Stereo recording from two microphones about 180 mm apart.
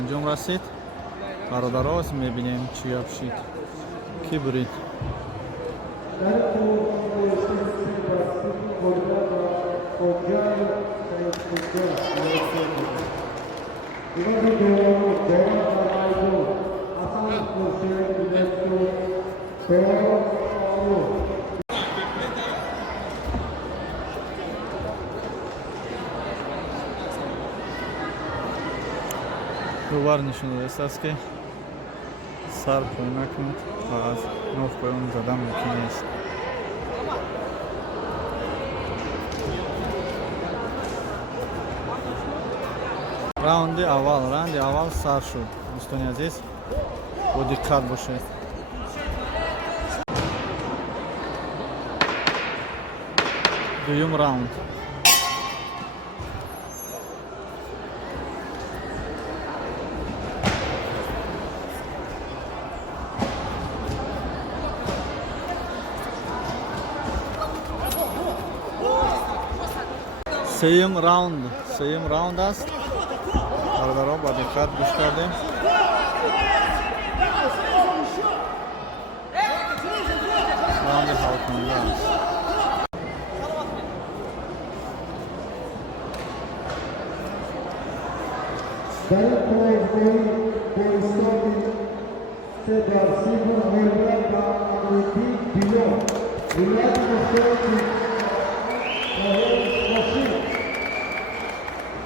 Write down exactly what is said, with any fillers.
انجام رسید. برادراز میبینیم چی افشید کی برید. دوبار نشون داده است که سر پای نکنید و از نوف پای اون زدن ممکن نیست. راوند اول راوند اول سر شد. دوستان عزیز با دقت باشید. دوم راوند سیم راوند سیم راوند است. برادران با دقت گوش کردیم. راوند هفتم است.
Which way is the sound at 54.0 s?
30° right (ahead or behind).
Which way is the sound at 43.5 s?
35° right (ahead or behind).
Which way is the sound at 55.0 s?
45° left (ahead or behind).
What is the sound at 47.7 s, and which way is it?
Speech, 35° right (ahead or behind).